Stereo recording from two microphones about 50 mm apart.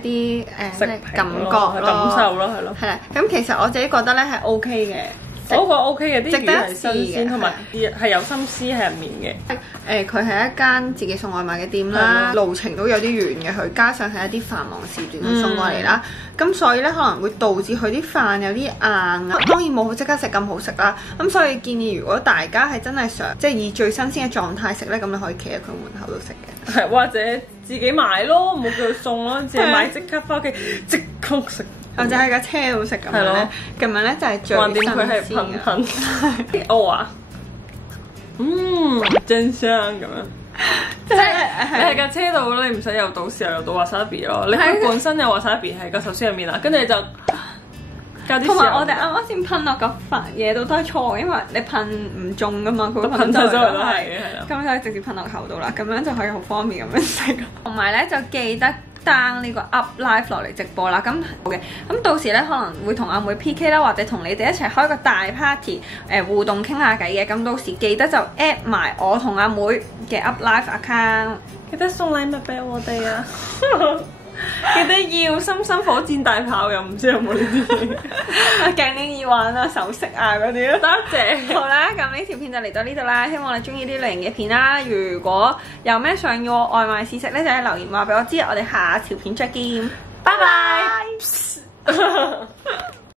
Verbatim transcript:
啲誒感覺咯，感受咯，係咯。係啦，咁其實我自己覺得咧係 O K 嘅。嗰個 O K 嘅，啲魚係新鮮，同埋係有心思喺入面嘅。誒，佢係一間自己送外賣嘅店啦，路程都有啲遠嘅，佢加上係一啲繁忙時段去送過嚟啦。咁、嗯、所以咧可能會導致佢啲飯有啲硬啊，當然冇即刻食咁好食啦。咁所以建議如果大家係真係想即係以最新鮮嘅狀態食咧，咁你可以企喺佢門口度食嘅。係，或者自己買咯，唔好叫佢送咯，自己買即刻翻屋企即刻食。或者喺架車度食咁樣咧，咁樣咧就係最新鮮嘅。哦啊，嗯，真香咁樣。即係你喺架車度，你唔使又倒豉油又倒 wasabi 咯，你佢本身有 wasabi 喺個壽司入面啦，跟住你就加啲豉油。同埋我哋啱啱先噴落個飯嘢度都係錯，因為你噴唔中噶嘛，佢噴出嚟都係，咁就直接噴落口度啦，咁樣就可以好方便咁樣食。同埋咧就記得down呢個 up live 落嚟直播啦，咁好嘅，咁到時咧可能會同阿妹 P K 啦，或者同你哋一齊開個大 party， 誒、呃、互動傾下偈嘅，咁到時記得就 at 埋我同阿妹嘅 up live account， 記得送禮物俾我哋啊！記得要深深火箭大炮，又唔知有冇呢啲頸鏈耳環啊、首飾啊嗰啲咯。多謝。好啦，咁呢條片就嚟到呢度啦，希望你中意呢類型嘅片啦。如果有咩想要我外賣試食咧，就喺留言話俾我知，我哋下條片再見，拜拜。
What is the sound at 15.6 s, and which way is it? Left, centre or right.
A woman's voice, centre.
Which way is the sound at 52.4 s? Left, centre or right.
Centre.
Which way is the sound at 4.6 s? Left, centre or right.
Left.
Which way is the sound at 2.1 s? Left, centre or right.
Left.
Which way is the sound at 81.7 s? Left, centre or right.
Centre.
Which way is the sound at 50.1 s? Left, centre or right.
Left.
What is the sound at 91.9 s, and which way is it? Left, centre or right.
A woman's voice, left.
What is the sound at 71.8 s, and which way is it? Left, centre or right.
A woman's voice, left.